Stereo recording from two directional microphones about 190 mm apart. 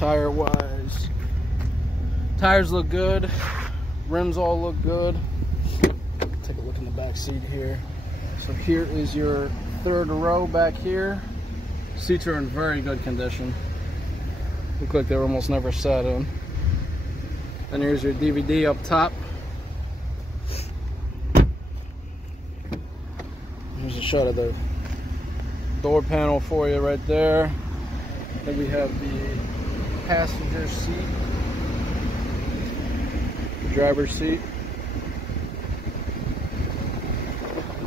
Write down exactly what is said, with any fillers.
Tire wise, tires look good, rims all look good. Take a look in the back seat here. So here is your third row back here. Seats are in very good condition. Look like they're almost never sat in. And here's your D V D up top. Here's a shot of the door panel for you right there. Then we have the passenger seat, the driver's seat.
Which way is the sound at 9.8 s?
20° right (ahead or behind).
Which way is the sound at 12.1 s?
Centre (ahead or behind).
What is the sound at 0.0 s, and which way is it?
Speech, 5° left (ahead or behind).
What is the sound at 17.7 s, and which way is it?
Speech, centre (ahead or behind).